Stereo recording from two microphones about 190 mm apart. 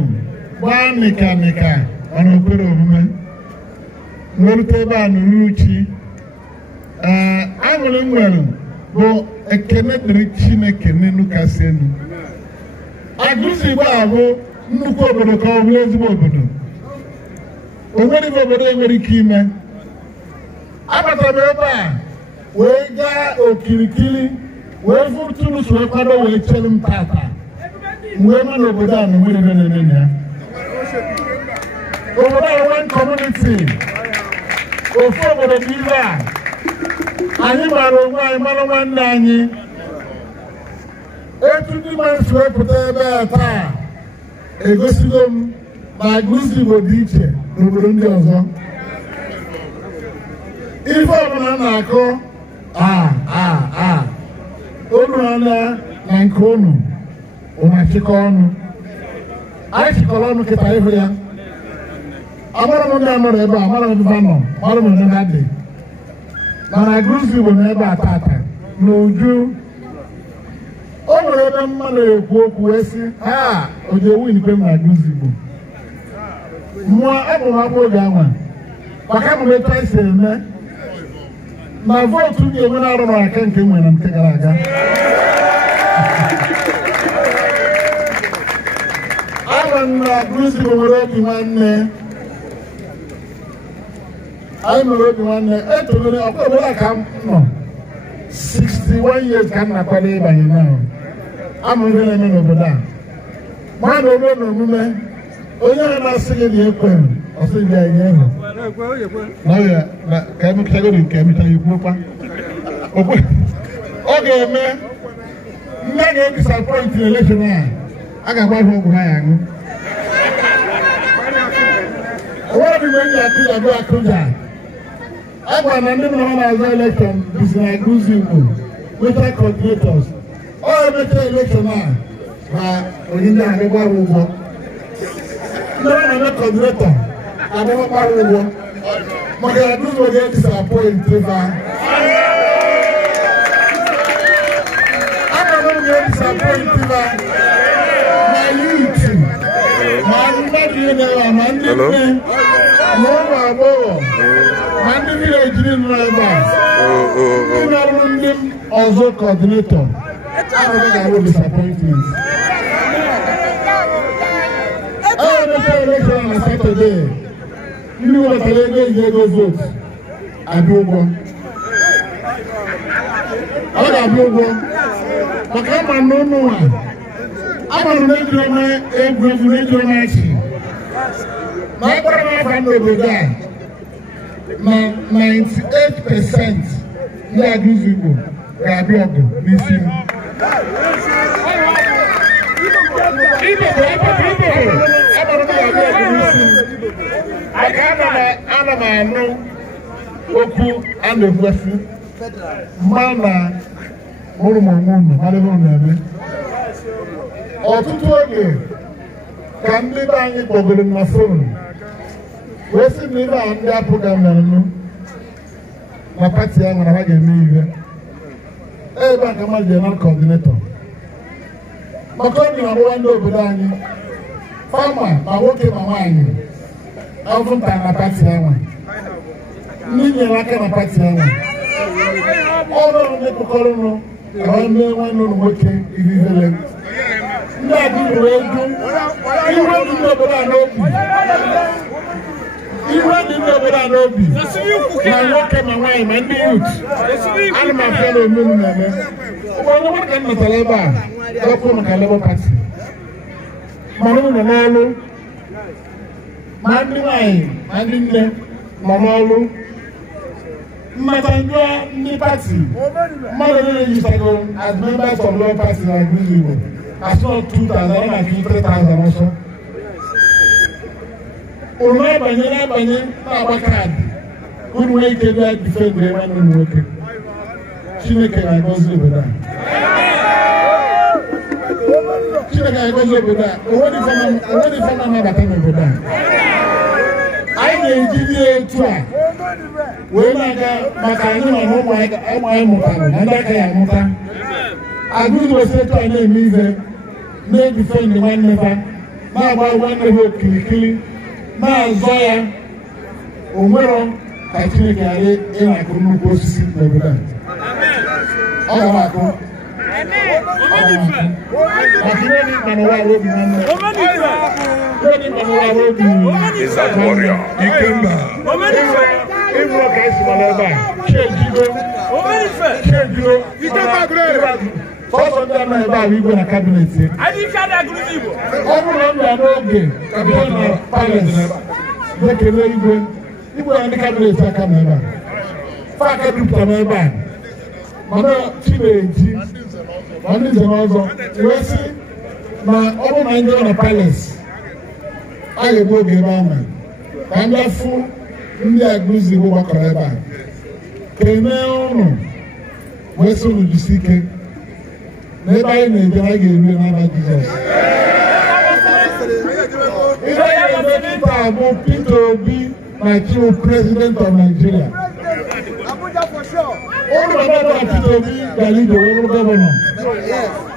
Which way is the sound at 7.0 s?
50° right (ahead or behind).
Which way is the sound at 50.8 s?
25° right (ahead or behind).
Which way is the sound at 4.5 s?
50° right (ahead or behind).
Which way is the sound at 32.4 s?
25° right (ahead or behind).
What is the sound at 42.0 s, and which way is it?
A man's voice, 15° right (ahead or behind).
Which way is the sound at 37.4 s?
25° right (ahead or behind).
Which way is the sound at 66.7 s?
20° right (ahead or behind).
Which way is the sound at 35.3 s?
30° right (ahead or behind).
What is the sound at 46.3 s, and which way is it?
A man's voice, 25° right (ahead or behind).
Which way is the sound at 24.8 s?
25° right (ahead or behind).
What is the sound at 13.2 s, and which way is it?
A man's voice, 45° right (ahead or behind).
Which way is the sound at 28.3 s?
25° right (ahead or behind).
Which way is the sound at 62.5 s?
20° right (ahead or behind).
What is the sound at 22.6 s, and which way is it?
A man's voice, 15° right (ahead or behind).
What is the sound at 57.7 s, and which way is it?
A man's voice, 25° right (ahead or behind).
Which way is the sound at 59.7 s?
25° right (ahead or behind).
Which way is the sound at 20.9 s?
30° right (ahead or behind).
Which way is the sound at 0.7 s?
50° right (ahead or behind).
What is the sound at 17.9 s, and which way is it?
A man's voice, 55° right (ahead or behind).